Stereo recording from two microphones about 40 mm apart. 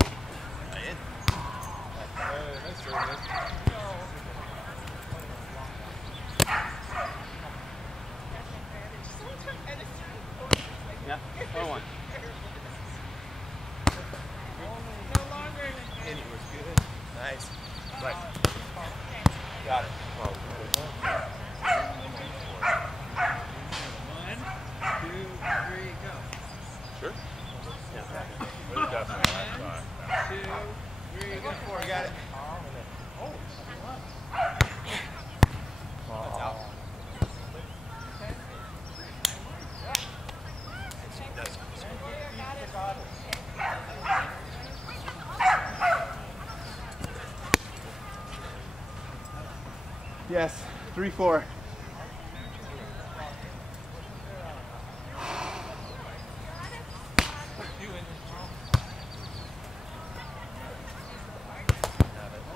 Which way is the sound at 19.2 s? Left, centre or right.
Centre.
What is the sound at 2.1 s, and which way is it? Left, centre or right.
Bow-wow, centre.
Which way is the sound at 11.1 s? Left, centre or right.
Centre.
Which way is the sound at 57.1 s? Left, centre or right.
Centre.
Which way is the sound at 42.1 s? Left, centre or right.
Left.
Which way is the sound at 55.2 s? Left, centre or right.
Centre.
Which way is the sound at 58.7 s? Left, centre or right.
Centre.